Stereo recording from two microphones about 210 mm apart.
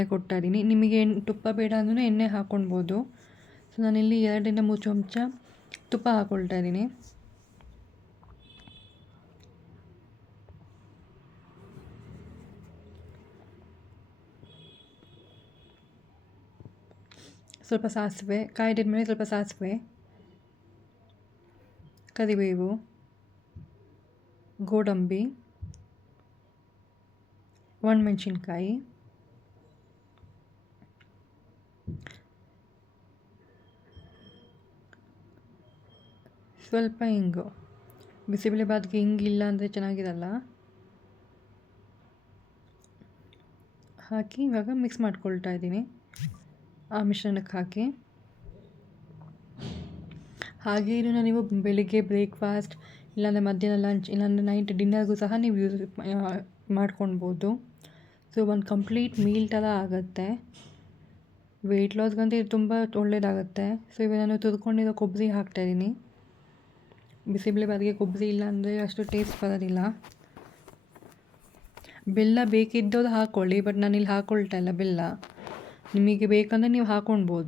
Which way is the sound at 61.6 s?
5° left (ahead or behind).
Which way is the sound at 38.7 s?
Centre (ahead or behind).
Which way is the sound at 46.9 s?
5° left (ahead or behind).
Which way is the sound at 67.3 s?
5° left (ahead or behind).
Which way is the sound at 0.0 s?
5° left (ahead or behind).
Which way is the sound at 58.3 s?
5° left (ahead or behind).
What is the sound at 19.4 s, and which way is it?
Speech, centre (ahead or behind).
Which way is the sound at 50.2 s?
5° left (ahead or behind).